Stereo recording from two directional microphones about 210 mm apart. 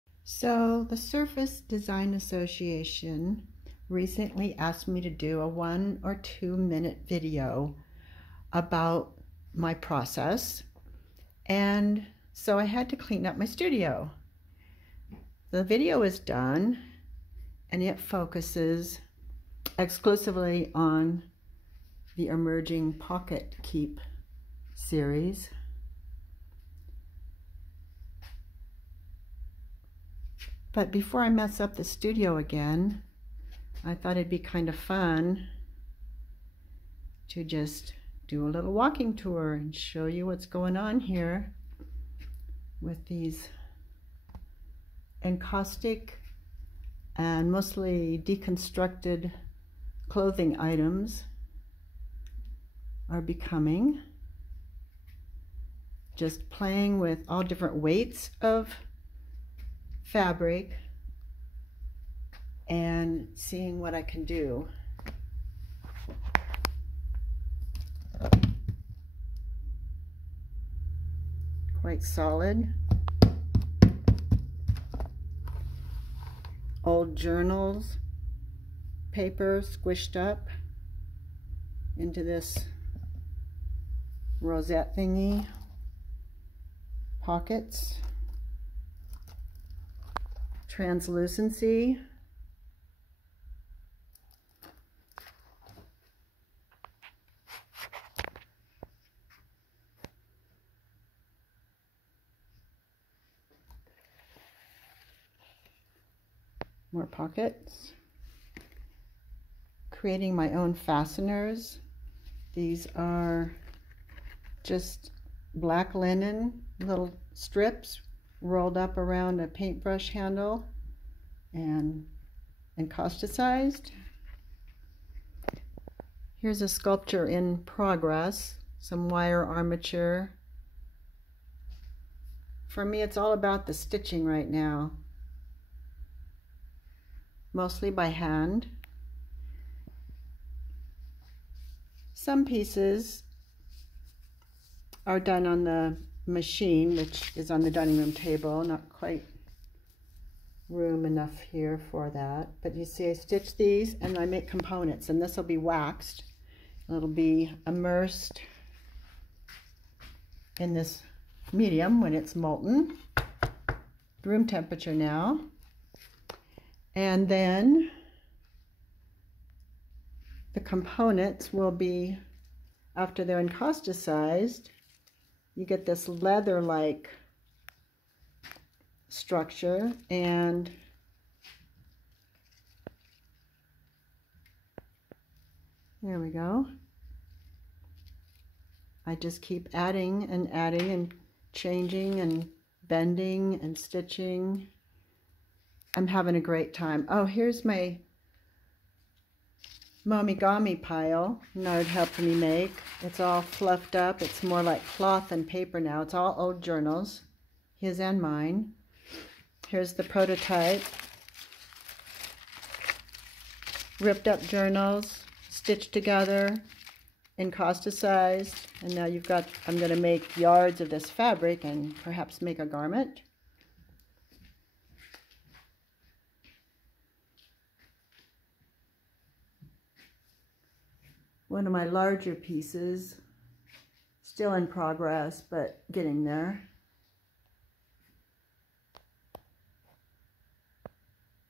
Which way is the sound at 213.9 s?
Centre (ahead or behind).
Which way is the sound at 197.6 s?
5° right (ahead or behind).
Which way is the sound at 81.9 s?
20° right (ahead or behind).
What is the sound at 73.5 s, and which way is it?
Music, centre (ahead or behind).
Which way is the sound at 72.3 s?
15° right (ahead or behind).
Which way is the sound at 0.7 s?
5° left (ahead or behind).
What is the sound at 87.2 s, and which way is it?
Speech, 20° right (ahead or behind).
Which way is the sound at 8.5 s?
Centre (ahead or behind).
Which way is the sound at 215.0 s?
20° right (ahead or behind).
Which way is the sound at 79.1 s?
20° right (ahead or behind).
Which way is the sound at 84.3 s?
15° right (ahead or behind).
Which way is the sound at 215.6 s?
5° right (ahead or behind).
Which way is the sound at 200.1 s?
Centre (ahead or behind).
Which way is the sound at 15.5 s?
5° left (ahead or behind).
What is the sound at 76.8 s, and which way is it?
Speech, 25° right (ahead or behind).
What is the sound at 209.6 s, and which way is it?
Speech, 5° left (ahead or behind).